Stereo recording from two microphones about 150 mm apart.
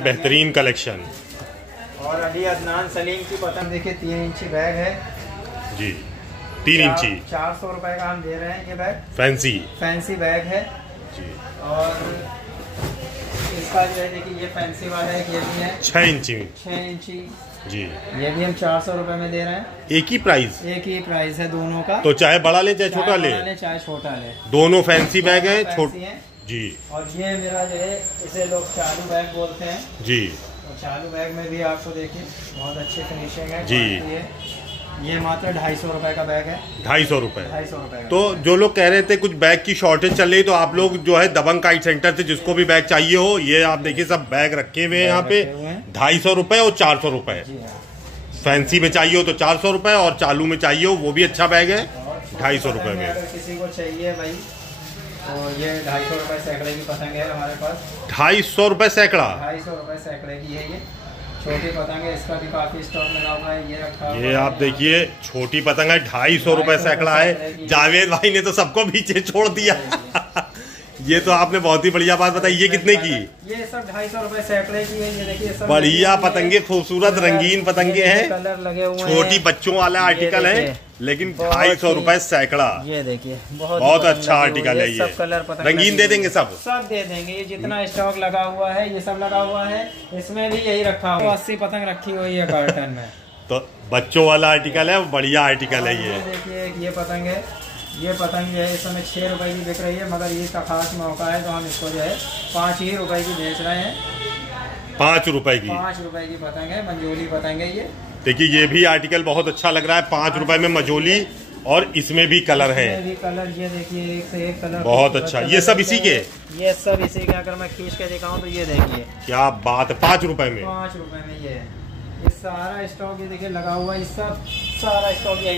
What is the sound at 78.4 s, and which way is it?
A man's voice, 25° right (ahead or behind).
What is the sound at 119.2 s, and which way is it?
A man's voice, 5° left (ahead or behind).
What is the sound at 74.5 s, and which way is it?
A man's voice, centre (ahead or behind).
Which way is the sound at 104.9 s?
10° right (ahead or behind).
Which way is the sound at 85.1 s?
15° right (ahead or behind).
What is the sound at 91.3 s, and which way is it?
Speech, 55° right (ahead or behind).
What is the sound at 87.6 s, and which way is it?
A man's voice, centre (ahead or behind).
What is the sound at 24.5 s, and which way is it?
Speech, 5° right (ahead or behind).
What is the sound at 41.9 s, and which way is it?
A man's voice, centre (ahead or behind).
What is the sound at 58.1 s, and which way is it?
A man's voice, centre (ahead or behind).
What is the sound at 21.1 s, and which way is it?
Speech, 55° right (ahead or behind).